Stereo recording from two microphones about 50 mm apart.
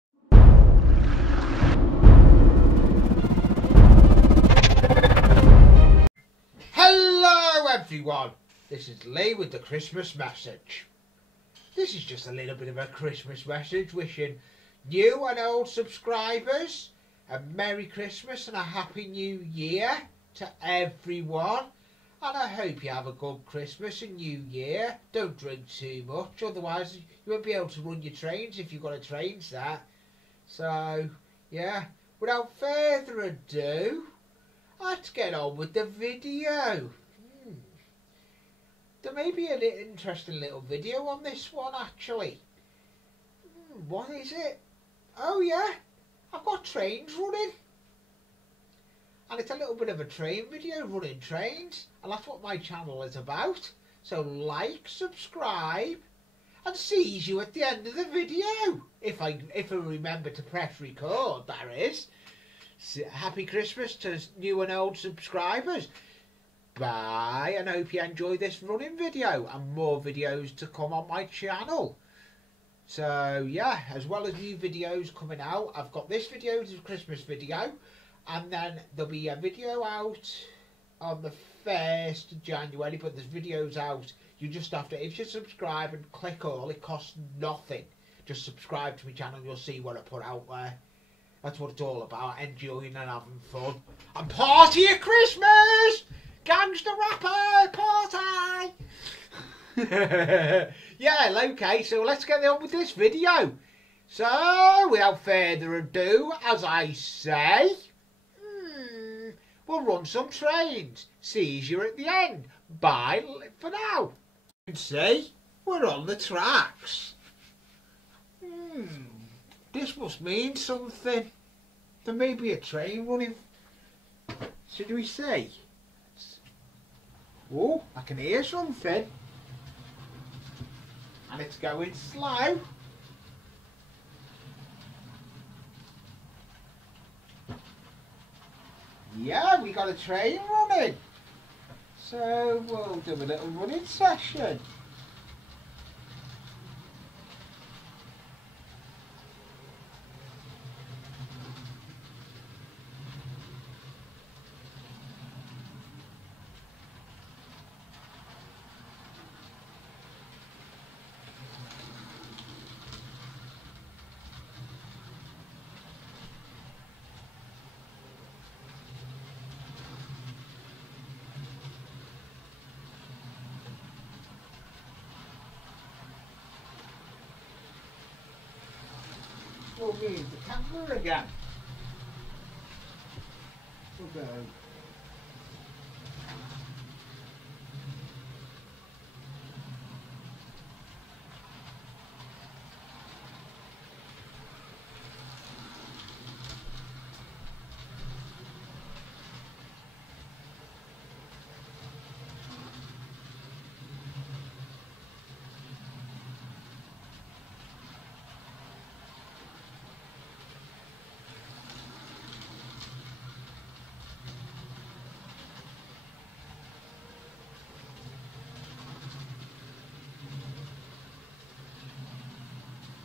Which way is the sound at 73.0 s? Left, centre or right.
Centre.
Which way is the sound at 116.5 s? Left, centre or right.
Centre.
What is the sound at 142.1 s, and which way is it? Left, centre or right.
A woman's voice, right.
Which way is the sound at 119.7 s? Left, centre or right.
Centre.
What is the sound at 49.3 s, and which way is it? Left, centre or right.
Speech, centre.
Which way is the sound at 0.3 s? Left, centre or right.
Centre.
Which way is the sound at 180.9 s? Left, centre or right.
Centre.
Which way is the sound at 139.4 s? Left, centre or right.
Centre.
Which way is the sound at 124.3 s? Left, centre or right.
Centre.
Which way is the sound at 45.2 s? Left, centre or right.
Centre.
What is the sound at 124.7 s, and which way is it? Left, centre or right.
Speech, right.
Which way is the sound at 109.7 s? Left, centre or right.
Centre.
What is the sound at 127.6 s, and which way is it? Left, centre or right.
Speech, right.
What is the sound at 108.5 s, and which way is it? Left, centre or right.
Wail, right.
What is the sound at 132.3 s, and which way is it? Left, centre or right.
Speech, right.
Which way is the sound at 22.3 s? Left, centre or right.
Centre.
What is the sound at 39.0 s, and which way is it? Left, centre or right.
Speech, centre.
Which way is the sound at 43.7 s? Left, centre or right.
Centre.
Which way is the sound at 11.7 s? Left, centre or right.
Centre.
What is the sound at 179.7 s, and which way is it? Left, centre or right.
Speech, right.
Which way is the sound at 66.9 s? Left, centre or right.
Centre.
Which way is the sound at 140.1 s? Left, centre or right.
Centre.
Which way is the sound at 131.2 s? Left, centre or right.
Right.